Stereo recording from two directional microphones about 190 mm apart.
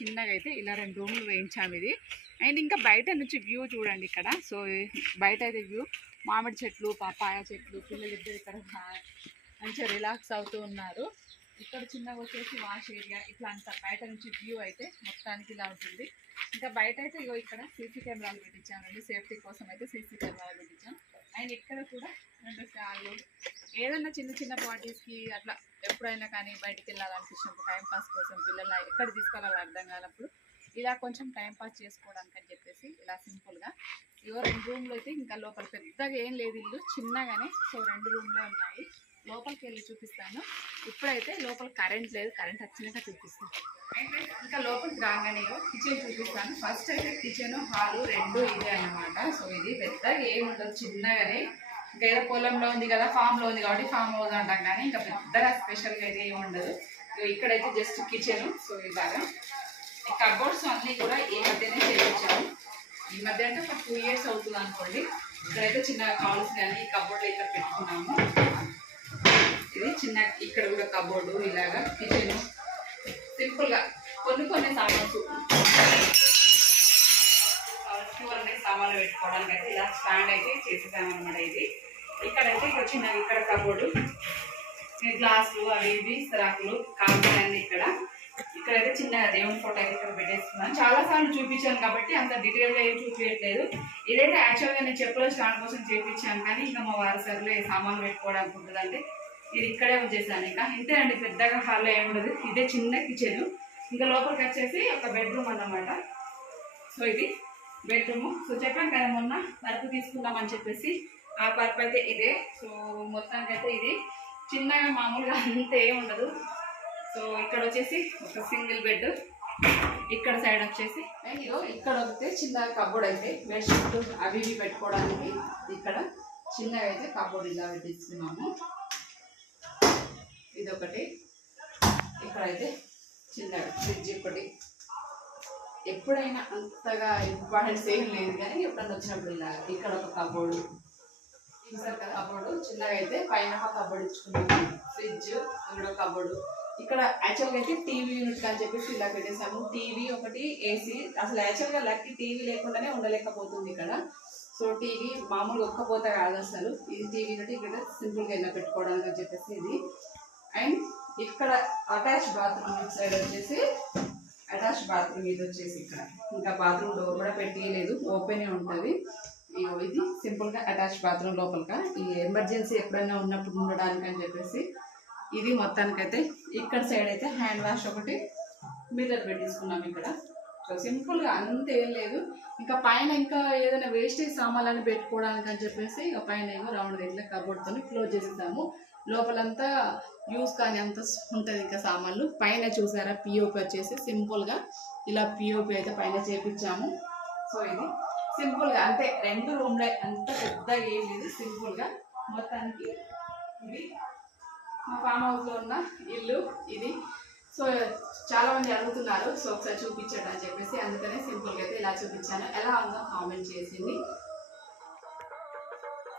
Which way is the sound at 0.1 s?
Centre (ahead or behind).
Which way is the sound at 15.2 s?
Centre (ahead or behind).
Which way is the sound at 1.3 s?
15° left (ahead or behind).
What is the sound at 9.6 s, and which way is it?
A woman's voice, 15° left (ahead or behind).